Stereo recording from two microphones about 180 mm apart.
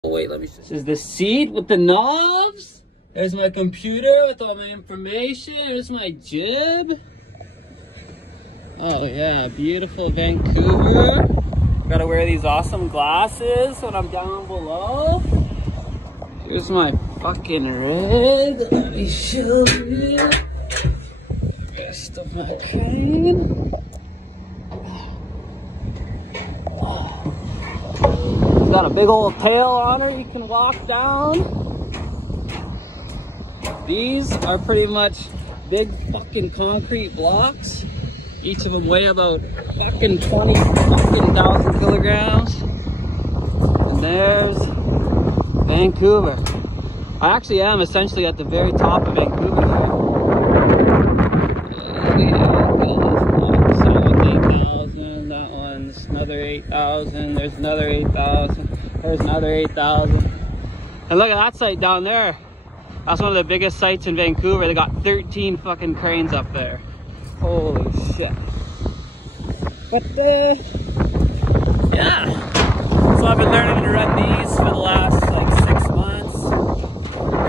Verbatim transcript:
Wait, let me see. This is the seat with the knobs. There's my computer with all my information. There's my jib. Oh yeah, beautiful Vancouver. Gotta wear these awesome glasses when I'm down below. Here's my fucking rig. Let me show you the rest of my crane. It's got a big old tail on her you can walk down. These are pretty much big fucking concrete blocks. Each of them weigh about fucking twenty fucking thousand kilograms. And there's Vancouver. I actually am essentially at the very top of Vancouver here. That one's another eight thousand. There's another eight thousand. There's another eight thousand. And look at that site down there. That's one of the biggest sites in Vancouver. They got thirteen fucking cranes up there. Holy shit. But uh, yeah. So I've been learning to run these for the last like six months.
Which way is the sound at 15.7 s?
10° left (ahead or behind).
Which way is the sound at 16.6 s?
10° left (ahead or behind).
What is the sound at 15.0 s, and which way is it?
Speech, 15° left (ahead or behind).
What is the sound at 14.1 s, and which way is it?
Speech, 10° right (ahead or behind).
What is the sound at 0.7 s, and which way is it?
Speech, 30° left (ahead or behind).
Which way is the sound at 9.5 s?
30° left (ahead or behind).